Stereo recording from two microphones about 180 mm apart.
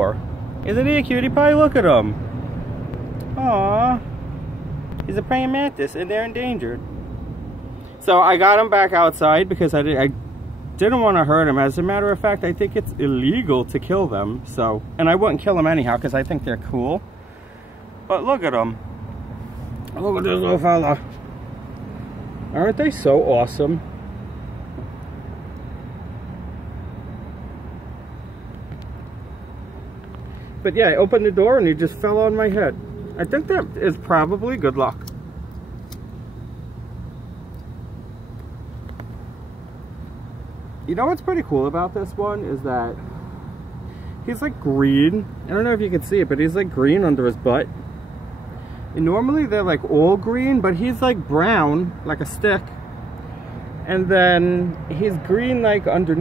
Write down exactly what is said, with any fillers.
Isn't he a cutie pie? Look at him. Aww. He's a praying mantis and they're endangered. So I got him back outside because I, did, I didn't want to hurt him. As a matter of fact, I think it's illegal to kill them. So, and I wouldn't kill them anyhow because I think they're cool. But look at them. Look at this little fella. Aren't they so awesome? But yeah, I opened the door and he just fell on my head. I think that is probably good luck. You know what's pretty cool about this one is that he's like green. I don't know if you can see it, but he's like green under his butt. And normally they're like all green, but he's like brown, like a stick. And then he's green like underneath.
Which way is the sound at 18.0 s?
10° right (ahead or behind).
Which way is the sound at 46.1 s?
90° left.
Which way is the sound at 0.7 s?
5° right (ahead or behind).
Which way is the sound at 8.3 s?
10° right (ahead or behind).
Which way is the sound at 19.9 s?
10° right (ahead or behind).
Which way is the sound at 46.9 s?
70° left (ahead or behind).